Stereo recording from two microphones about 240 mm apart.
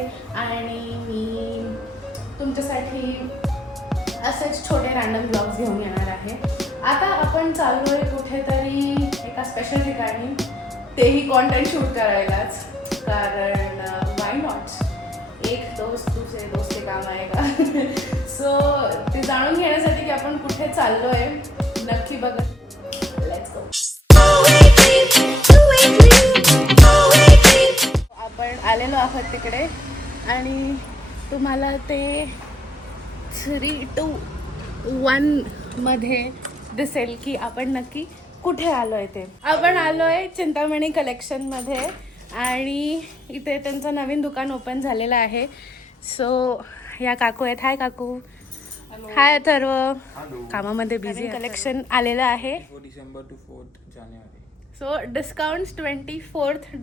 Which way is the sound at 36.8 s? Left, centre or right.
Centre.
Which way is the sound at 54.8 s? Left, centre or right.
Centre.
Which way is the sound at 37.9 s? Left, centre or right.
Centre.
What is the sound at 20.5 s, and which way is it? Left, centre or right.
Music, centre.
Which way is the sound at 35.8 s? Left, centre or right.
Left.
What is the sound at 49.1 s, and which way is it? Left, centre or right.
A woman's voice, centre.